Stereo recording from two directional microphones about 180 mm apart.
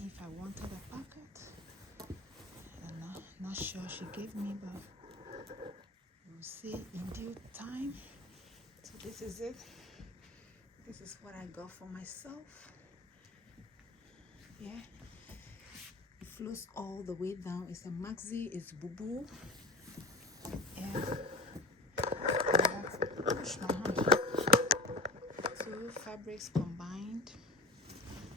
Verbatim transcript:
if I wanted a packet. I'm not, not sure she gave me, but we'll see in due time. So this is it. This is what I got for myself. Yeah, it flows all the way down. It's a maxi, it's boo-boo. Yeah, two fabrics combined.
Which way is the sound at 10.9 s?
5° left (ahead or behind).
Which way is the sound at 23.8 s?
30° right (ahead or behind).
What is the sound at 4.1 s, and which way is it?
Speech, 10° right (ahead or behind).